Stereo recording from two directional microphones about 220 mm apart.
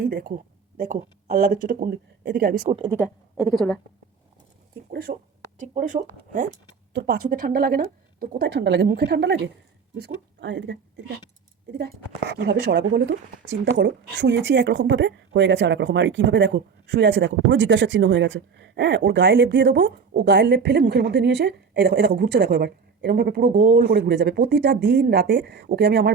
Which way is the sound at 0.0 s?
45° right (ahead or behind).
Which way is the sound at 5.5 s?
35° right (ahead or behind).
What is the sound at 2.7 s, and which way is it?
A woman's voice, 20° right (ahead or behind).